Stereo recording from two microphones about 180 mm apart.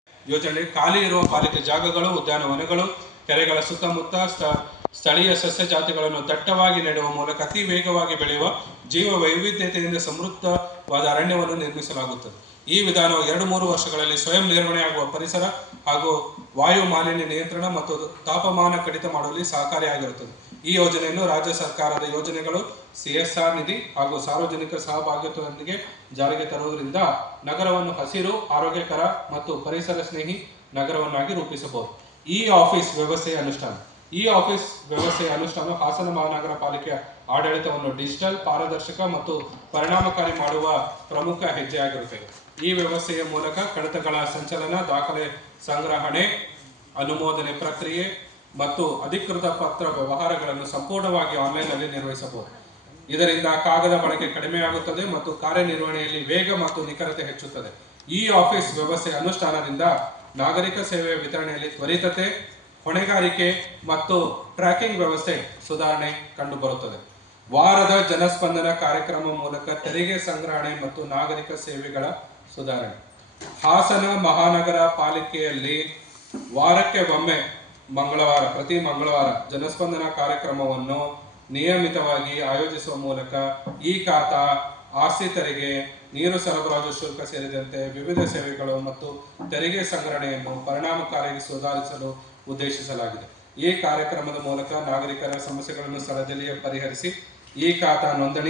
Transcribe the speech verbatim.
ಯೋಜನೆ ಖಾಲಿ ಇರುವ ಪಾಲಿಕೆ ಜಾಗಗಳು, ಉದ್ಯಾನವನಗಳು, ಕೆರೆಗಳ ಸುತ್ತಮುತ್ತ ಸ್ಥಳೀಯ ಸಸ್ಯ ಜಾತಿಗಳನ್ನು ದಟ್ಟವಾಗಿ ನೆಡುವ ಮೂಲಕ ಅತಿ ವೇಗವಾಗಿ ಬೆಳೆಯುವ ಜೀವ ವೈವಿಧ್ಯತೆಯಿಂದ ಸಮೃದ್ಧವಾದ ಅರಣ್ಯವನ್ನು ನಿರ್ಮಿಸಲಾಗುತ್ತದೆ. ಈ ವಿಧಾನವು ಎರಡು ಮೂರು ವರ್ಷಗಳಲ್ಲಿ ಸ್ವಯಂ ನಿರ್ವಹಣೆಯಾಗುವ ಪರಿಸರ ಹಾಗೂ ವಾಯು ಮಾಲಿನ್ಯ ನಿಯಂತ್ರಣ ಮತ್ತು ತಾಪಮಾನ ಕಡಿತ ಮಾಡುವಲ್ಲಿ ಸಹಕಾರಿಯಾಗಿರುತ್ತದೆ. ಈ ಯೋಜನೆಯನ್ನು ರಾಜ್ಯ ಸರ್ಕಾರದ ಯೋಜನೆಗಳು, ಸಿ ಎಸ್ ಆರ್ ನಿಧಿ ಹಾಗೂ ಸಾರ್ವಜನಿಕ ಸಹಭಾಗಿತ್ವದೊಂದಿಗೆ ಜಾರಿಗೆ ತರುವುದರಿಂದ ನಗರವನ್ನು ಹಸಿರು, ಆರೋಗ್ಯಕರ ಮತ್ತು ಪರಿಸರ ಸ್ನೇಹಿ ನಗರವನ್ನಾಗಿ ರೂಪಿಸಬಹುದು. ಈ ಆಫೀಸ್ ವ್ಯವಸ್ಥೆಯ ಅನುಷ್ಠಾನ ಈ ಆಫೀಸ್ ವ್ಯವಸ್ಥೆಯ ಅನುಷ್ಠಾನ ಹಾಸನ ಮಹಾನಗರ ಪಾಲಿಕೆಯ ಆಡಳಿತವನ್ನು ಡಿಜಿಟಲ್, ಪಾರದರ್ಶಕ ಮತ್ತು ಪರಿಣಾಮಕಾರಿ ಮಾಡುವ ಪ್ರಮುಖ ಹೆಜ್ಜೆಯಾಗಿರುತ್ತದೆ. ಈ ವ್ಯವಸ್ಥೆಯ ಮೂಲಕ ಕಡತಗಳ ಸಂಚಲನ, ದಾಖಲೆ ಸಂಗ್ರಹಣೆ, ಅನುಮೋದನೆ ಪ್ರಕ್ರಿಯೆ ಮತ್ತು ಅಧಿಕೃತ ಪತ್ರ ವ್ಯವಹಾರಗಳನ್ನು ಸಂಪೂರ್ಣವಾಗಿ ಆನ್ಲೈನ್ನಲ್ಲಿ ನಿರ್ವಹಿಸಬಹುದು. ಇದರಿಂದ ಕಾಗದ ಬಳಕೆ ಕಡಿಮೆಯಾಗುತ್ತದೆ ಮತ್ತು ಕಾರ್ಯನಿರ್ವಹಣೆಯಲ್ಲಿ ವೇಗ ಮತ್ತು ನಿಖರತೆ ಹೆಚ್ಚುತ್ತದೆ. ಈ ಆಫೀಸ್ ವ್ಯವಸ್ಥೆಯ ಅನುಷ್ಠಾನದಿಂದ ನಾಗರಿಕ ಸೇವೆಯ ವಿತರಣೆಯಲ್ಲಿ ತ್ವರಿತತೆ, ಹೊಣೆಗಾರಿಕೆ ಮತ್ತು ಟ್ರ್ಯಾಕಿಂಗ್ ವ್ಯವಸ್ಥೆ ಸುಧಾರಣೆ ಕಂಡುಬರುತ್ತದೆ. ವಾರದ ಜನಸ್ಪಂದನ ಕಾರ್ಯಕ್ರಮ ಮೂಲಕ ತೆರಿಗೆ ಸಂಗ್ರಹಣೆ ಮತ್ತು ನಾಗರಿಕ ಸೇವೆಗಳ ಸುಧಾರಣೆ. ಹಾಸನ ಮಹಾನಗರ ಪಾಲಿಕೆಯಲ್ಲಿ ವಾರಕ್ಕೆ ಒಮ್ಮೆ ಮಂಗಳವಾರ ಪ್ರತಿ ಮಂಗಳವಾರ ಜನಸ್ಪಂದನ ಕಾರ್ಯಕ್ರಮವನ್ನು ನಿಯಮಿತವಾಗಿ ಆಯೋಜಿಸುವ ಮೂಲಕ ಈ ಖಾತಾ ಆಸ್ತಿ ತೆರಿಗೆ, ನೀರು ಸರಬರಾಜು ಶುಲ್ಕ ಸೇರಿದಂತೆ ವಿವಿಧ ಸೇವೆಗಳು ಮತ್ತು ತೆರಿಗೆ ಸಂಗ್ರಹಣೆಯನ್ನು ಪರಿಣಾಮಕಾರಿಯಾಗಿ ಸುಧಾರಿಸಲು ಉದ್ದೇಶಿಸಲಾಗಿದೆ. ಈ ಕಾರ್ಯಕ್ರಮದ ಮೂಲಕ ನಾಗರಿಕರ ಸಮಸ್ಯೆಗಳನ್ನು ಸ್ಥಳದಲ್ಲಿಯೇ ಪರಿಹರಿಸಿ ಈ ಖಾತಾ ನೋಂದಣಿ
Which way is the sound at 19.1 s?
20° right (ahead or behind).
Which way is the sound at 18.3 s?
35° right (ahead or behind).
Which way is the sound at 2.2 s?
45° right (ahead or behind).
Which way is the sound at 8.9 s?
40° right (ahead or behind).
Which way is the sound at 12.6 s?
40° right (ahead or behind).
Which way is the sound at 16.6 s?
35° right (ahead or behind).